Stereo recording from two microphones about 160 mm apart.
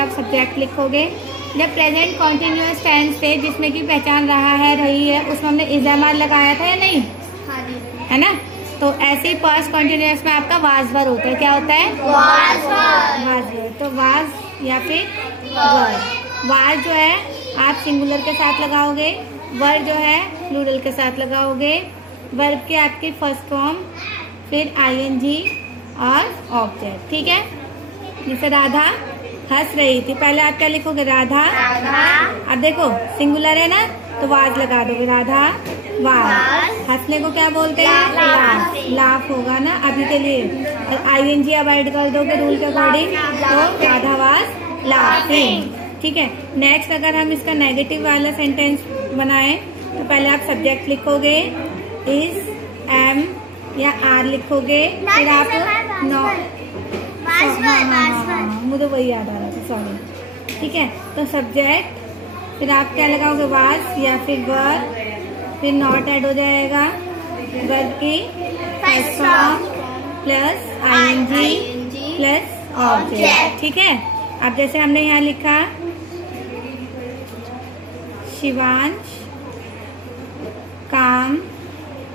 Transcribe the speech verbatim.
आप सब्जेक्ट लिखोगे। जब प्रेजेंट कॉन्टिन्यूअस टेंस थे जिसमें कि पहचान रहा है, रही है, उसमें हमने इज़ामार लगाया था या नहीं? हाँ जी, है ना। तो ऐसे ही पास्ट कॉन्टिन्यूअस में आपका वाज वर होता है। क्या होता है? Was were. वाज वर। तो वाज या फिर वर। वाज जो है आप सिंगुलर के साथ लगाओगे, वर जो है प्लूरल के साथ लगाओगे। वर्ब के आपके फर्स्ट फॉर्म, फिर आईएनजी और ऑब्जेक्ट। ठीक है। जैसे राधा हंस रही थी, पहले आप क्या लिखोगे? राधा। अब देखो सिंगुलर है ना, तो वाज लगा दोगे, राधा वाज। हंसने को क्या बोलते हैं? लाफ। लाफ होगा ना अभी के लिए। और आईएनजी अवॉइड कर दोगे रूल के अकॉर्डिंग, तो राधा वाज लाफिंग। ठीक है। नेक्स्ट अगर हम इसका नेगेटिव वाला सेंटेंस बनाएं तो पहले आप सब्जेक्ट लिखोगे, इज, एम या आर लिखोगे, फिर आप नो। मुझे वही याद आ रहा था, सॉरी। ठीक है। तो सब्जेक्ट, फिर आप क्या लगाओगे? वाज या फिर वर, फिर नॉट ऐड हो जाएगा, वर्ब की first form plus ING plus object. ठीक है। अब जैसे हमने यहाँ लिखा शिवांश काम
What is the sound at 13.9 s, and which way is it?
A woman's voice, 35° right (ahead or behind).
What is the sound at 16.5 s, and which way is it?
A woman's voice, 35° right (ahead or behind).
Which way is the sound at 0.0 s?
35° right (ahead or behind).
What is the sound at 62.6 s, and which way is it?
A woman's voice, 35° right (ahead or behind).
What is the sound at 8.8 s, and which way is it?
A woman's voice, 40° right (ahead or behind).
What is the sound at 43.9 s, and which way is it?
A woman's voice, 40° right (ahead or behind).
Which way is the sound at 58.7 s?
35° right (ahead or behind).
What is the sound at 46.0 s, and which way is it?
A woman's voice, 35° right (ahead or behind).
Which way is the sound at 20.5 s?
35° right (ahead or behind).